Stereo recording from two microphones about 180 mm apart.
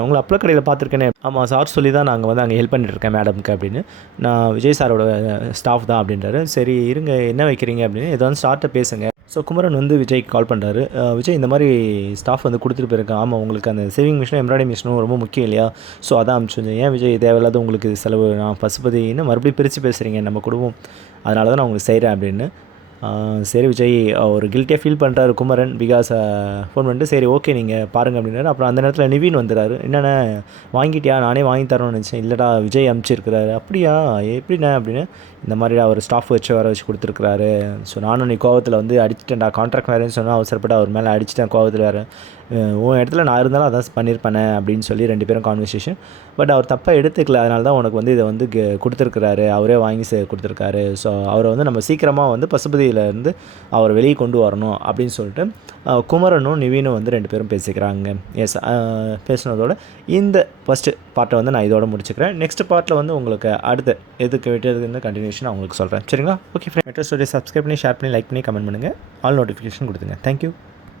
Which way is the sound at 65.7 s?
40° right (ahead or behind).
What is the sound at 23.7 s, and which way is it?
Speech, 40° right (ahead or behind).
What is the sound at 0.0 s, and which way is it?
Speech, 45° right (ahead or behind).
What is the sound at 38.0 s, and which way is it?
Speech, 30° right (ahead or behind).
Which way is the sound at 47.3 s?
35° right (ahead or behind).